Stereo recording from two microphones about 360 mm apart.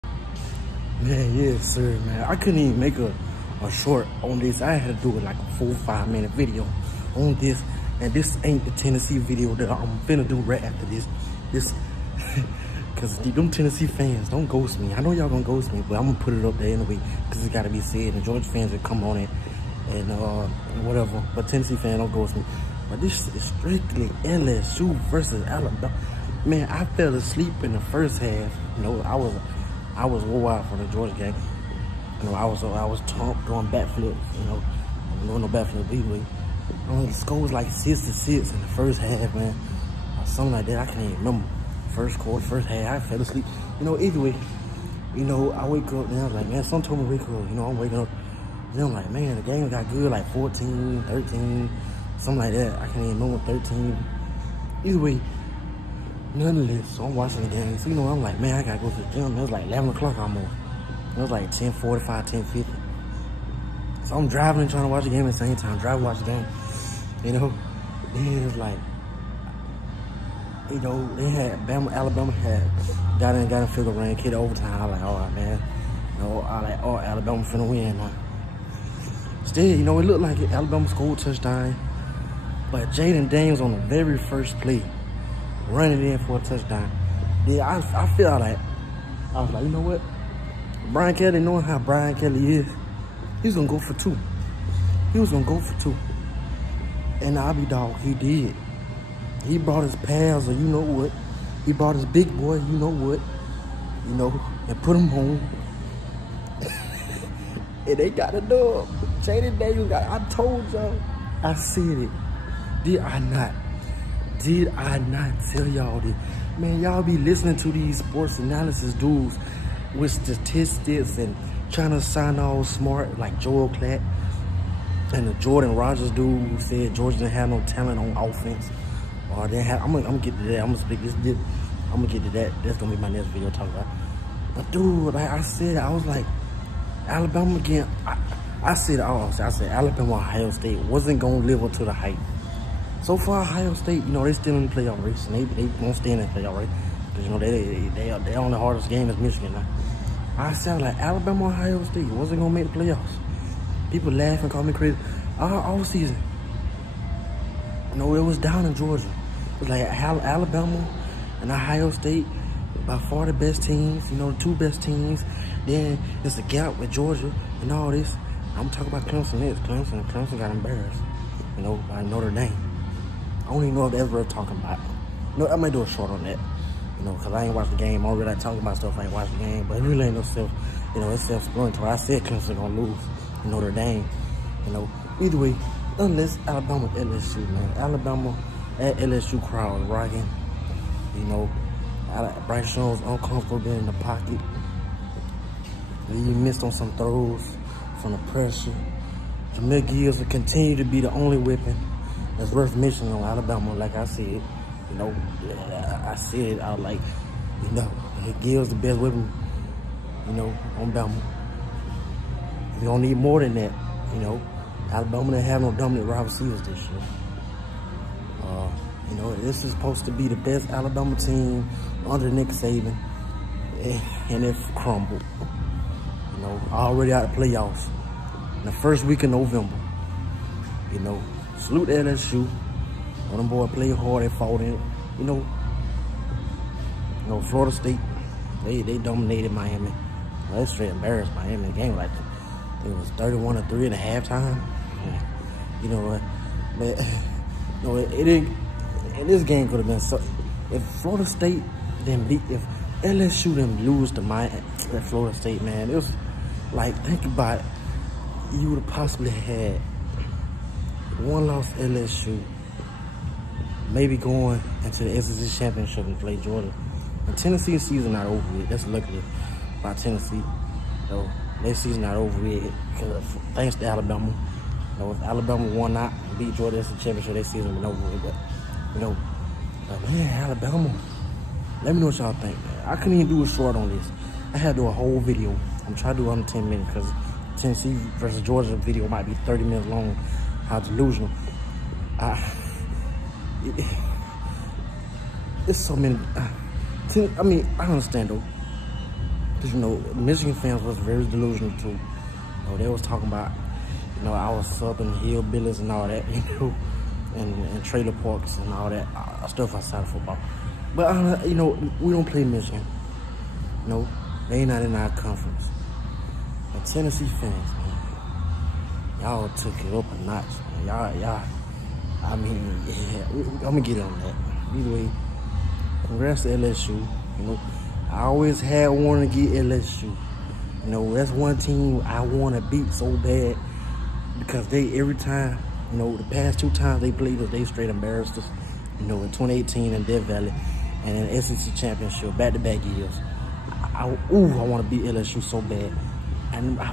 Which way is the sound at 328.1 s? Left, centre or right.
Centre.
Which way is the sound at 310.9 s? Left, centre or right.
Centre.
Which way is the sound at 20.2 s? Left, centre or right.
Centre.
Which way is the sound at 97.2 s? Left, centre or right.
Centre.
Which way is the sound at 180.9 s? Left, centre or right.
Centre.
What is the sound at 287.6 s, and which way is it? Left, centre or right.
Speech, centre.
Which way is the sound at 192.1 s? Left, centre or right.
Centre.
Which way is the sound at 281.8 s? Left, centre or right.
Centre.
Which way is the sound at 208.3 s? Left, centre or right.
Centre.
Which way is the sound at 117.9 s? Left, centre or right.
Centre.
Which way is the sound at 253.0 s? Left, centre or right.
Centre.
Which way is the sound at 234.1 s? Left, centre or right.
Centre.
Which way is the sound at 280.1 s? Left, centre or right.
Centre.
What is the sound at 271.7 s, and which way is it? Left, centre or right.
Speech, centre.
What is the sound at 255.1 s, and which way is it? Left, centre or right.
Speech, centre.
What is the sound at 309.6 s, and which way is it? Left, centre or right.
Speech, centre.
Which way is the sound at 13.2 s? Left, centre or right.
Centre.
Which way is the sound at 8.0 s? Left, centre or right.
Centre.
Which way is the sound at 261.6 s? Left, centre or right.
Centre.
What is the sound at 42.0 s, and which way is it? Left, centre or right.
Speech, centre.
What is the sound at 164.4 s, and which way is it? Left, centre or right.
Speech, centre.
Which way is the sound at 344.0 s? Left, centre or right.
Centre.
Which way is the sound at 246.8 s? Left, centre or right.
Centre.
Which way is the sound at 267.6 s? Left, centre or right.
Centre.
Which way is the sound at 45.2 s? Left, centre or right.
Centre.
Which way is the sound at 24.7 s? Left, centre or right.
Centre.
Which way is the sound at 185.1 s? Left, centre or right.
Centre.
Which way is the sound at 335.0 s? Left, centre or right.
Centre.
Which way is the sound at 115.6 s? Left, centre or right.
Centre.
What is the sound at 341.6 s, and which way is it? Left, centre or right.
Speech, centre.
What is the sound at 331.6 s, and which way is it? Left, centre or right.
Speech, centre.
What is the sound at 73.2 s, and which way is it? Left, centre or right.
A man's voice, centre.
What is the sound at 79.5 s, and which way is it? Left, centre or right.
Speech, centre.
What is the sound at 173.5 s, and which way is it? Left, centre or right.
Speech, centre.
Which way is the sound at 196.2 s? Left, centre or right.
Centre.